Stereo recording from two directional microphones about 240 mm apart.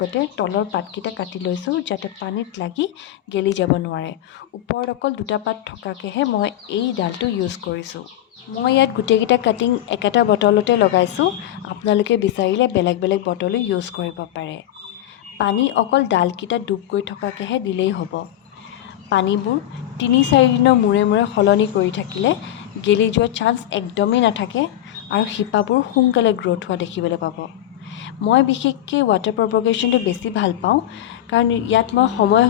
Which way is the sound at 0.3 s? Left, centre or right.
Left.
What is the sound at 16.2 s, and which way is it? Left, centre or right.
A woman's voice, left.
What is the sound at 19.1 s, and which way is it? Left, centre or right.
A woman's voice, left.